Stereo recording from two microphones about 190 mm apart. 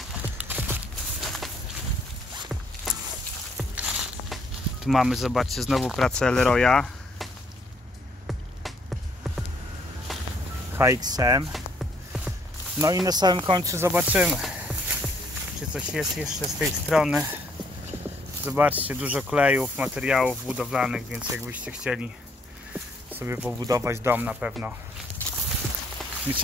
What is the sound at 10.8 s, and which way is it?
Speech, 20° right (ahead or behind).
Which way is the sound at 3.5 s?
5° right (ahead or behind).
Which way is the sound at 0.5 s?
10° right (ahead or behind).